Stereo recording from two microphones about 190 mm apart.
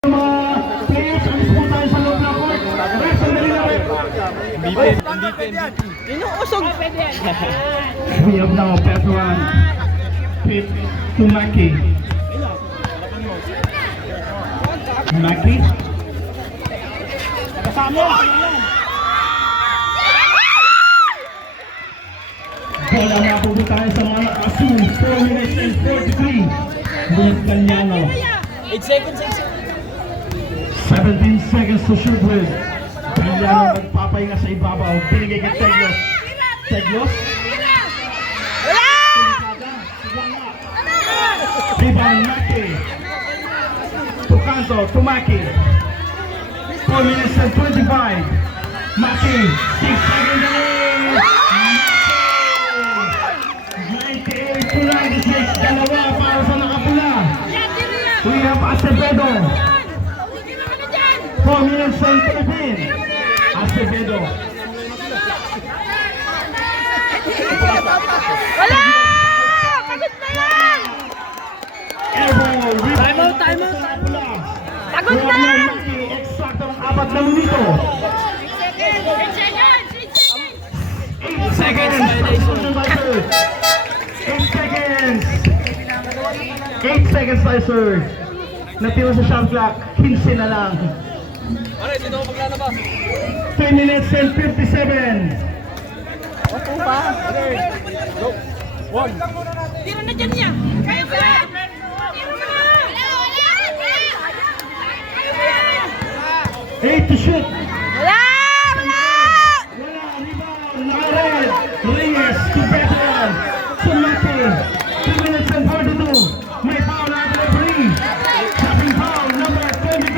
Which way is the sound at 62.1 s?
60° left (ahead or behind).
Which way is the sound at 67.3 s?
50° left (ahead or behind).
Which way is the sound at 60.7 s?
55° left (ahead or behind).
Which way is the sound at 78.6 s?
60° left (ahead or behind).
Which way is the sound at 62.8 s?
60° left (ahead or behind).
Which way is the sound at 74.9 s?
Centre (ahead or behind).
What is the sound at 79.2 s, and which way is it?
Chatter, 65° left (ahead or behind).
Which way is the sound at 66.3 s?
15° left (ahead or behind).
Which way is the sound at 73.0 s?
50° left (ahead or behind).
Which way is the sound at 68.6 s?
Centre (ahead or behind).